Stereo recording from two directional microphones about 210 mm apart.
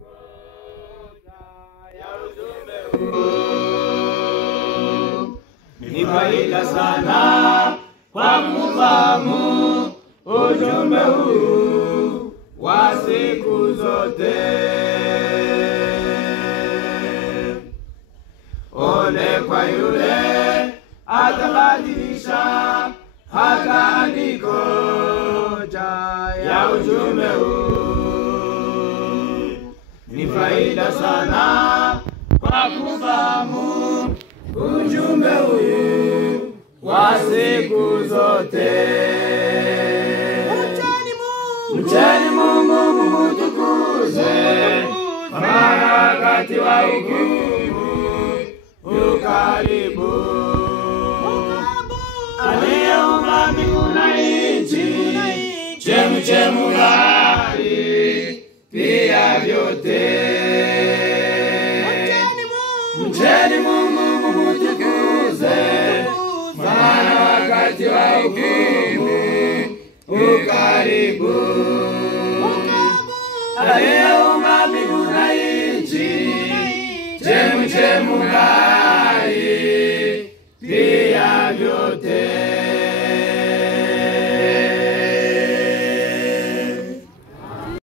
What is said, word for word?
Ni faida sana kwa kufahamu ujumbe huu wa siku zote. Ole kwa yule atabadilisha hata andiko ya ujumbe huu. Ni faida sana kwa kufahamu ujumbe huu wa siku zote. Mcheni Mungu, mumutukuze, maana wakati wa hukumu yu karibu. Aliyeumba mbingu na nchi, chemchemu bahari, pia vyote. Mcheni Mungu, mumutukuze, maana wakati wa hukumu yu karibu. Aliyeumba mbingu na nchi, chemchemu bahari, pia vyote.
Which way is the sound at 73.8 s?
50° left (ahead or behind).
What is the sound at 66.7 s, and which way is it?
Chant, 50° left (ahead or behind).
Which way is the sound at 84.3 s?
50° left (ahead or behind).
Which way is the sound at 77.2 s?
50° left (ahead or behind).